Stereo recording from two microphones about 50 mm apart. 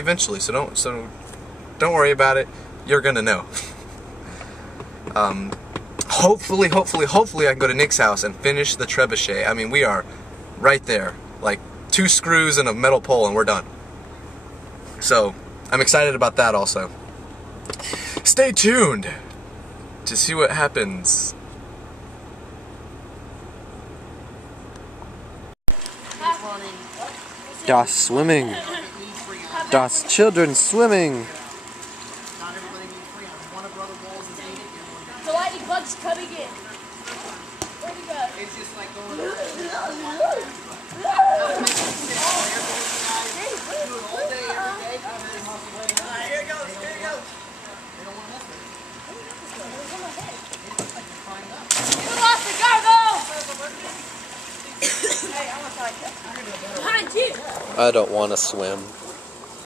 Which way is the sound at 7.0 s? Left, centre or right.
Centre.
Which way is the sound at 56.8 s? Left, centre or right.
Left.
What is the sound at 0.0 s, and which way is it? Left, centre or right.
Speech, centre.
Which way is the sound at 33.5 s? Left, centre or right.
Right.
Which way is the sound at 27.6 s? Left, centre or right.
Centre.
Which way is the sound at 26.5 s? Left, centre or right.
Centre.